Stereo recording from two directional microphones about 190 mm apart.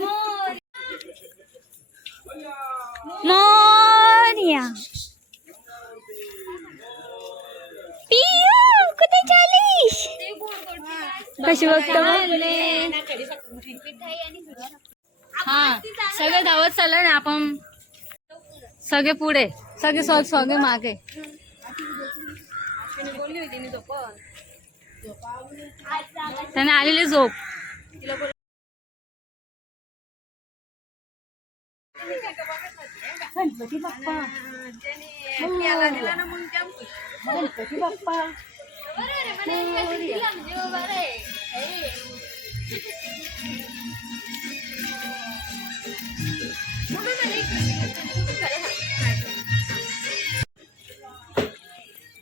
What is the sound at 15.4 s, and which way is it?
A woman's voice, 25° right (ahead or behind).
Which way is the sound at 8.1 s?
30° right (ahead or behind).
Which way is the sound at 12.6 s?
20° right (ahead or behind).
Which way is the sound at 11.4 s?
15° right (ahead or behind).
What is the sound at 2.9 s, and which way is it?
Child singing, 15° right (ahead or behind).